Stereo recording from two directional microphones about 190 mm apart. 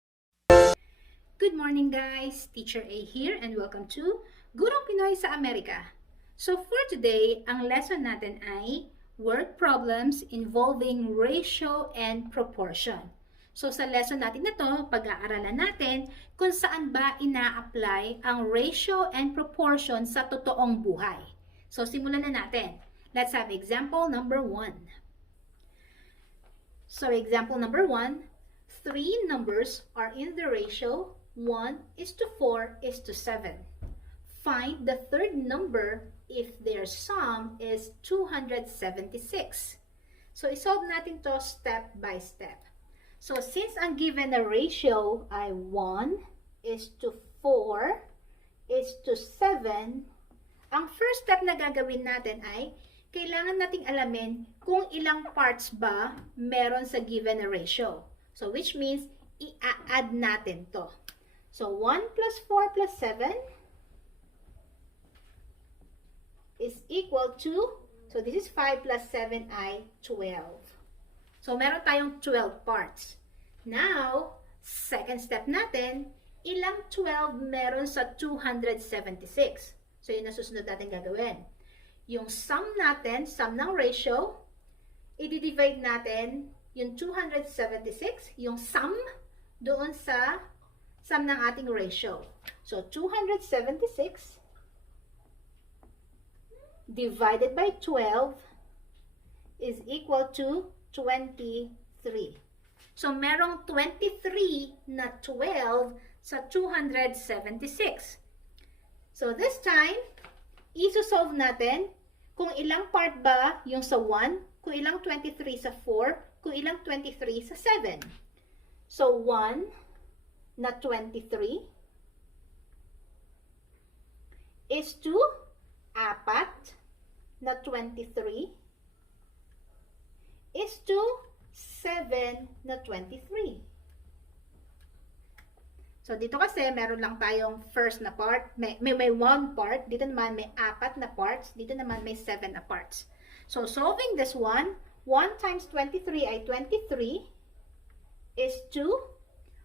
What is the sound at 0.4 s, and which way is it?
Music, centre (ahead or behind).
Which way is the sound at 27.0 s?
60° right (ahead or behind).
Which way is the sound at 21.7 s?
55° right (ahead or behind).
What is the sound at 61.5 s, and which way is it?
A woman's voice, 35° right (ahead or behind).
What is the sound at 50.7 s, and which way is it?
A woman's voice, 50° right (ahead or behind).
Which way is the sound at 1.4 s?
55° right (ahead or behind).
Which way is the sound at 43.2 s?
65° right (ahead or behind).